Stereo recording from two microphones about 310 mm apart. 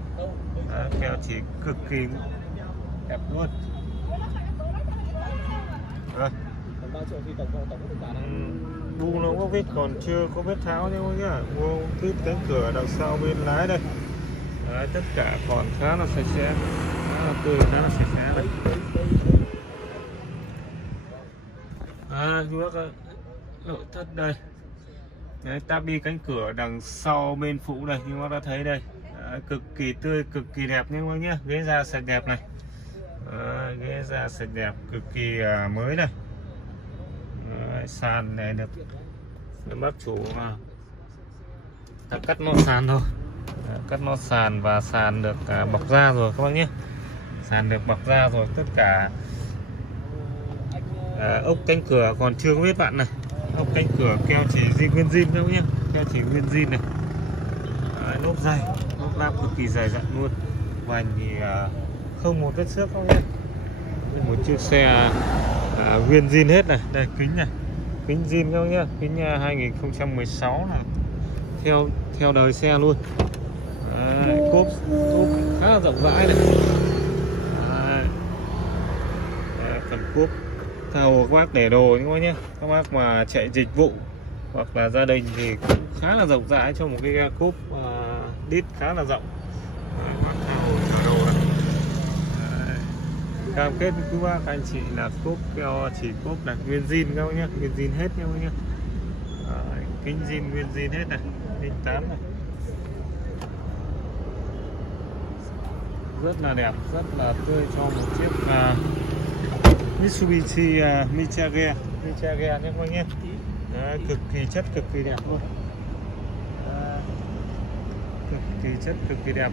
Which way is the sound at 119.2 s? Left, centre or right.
Right.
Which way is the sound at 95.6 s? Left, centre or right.
Centre.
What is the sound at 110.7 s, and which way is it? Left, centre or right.
Speech, centre.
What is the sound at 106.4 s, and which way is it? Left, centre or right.
Speech, right.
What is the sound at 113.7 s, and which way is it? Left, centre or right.
Speech, centre.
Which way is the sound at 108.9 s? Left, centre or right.
Centre.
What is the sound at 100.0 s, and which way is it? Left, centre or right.
Speech, centre.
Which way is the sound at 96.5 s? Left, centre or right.
Centre.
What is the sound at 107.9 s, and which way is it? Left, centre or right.
Speech, centre.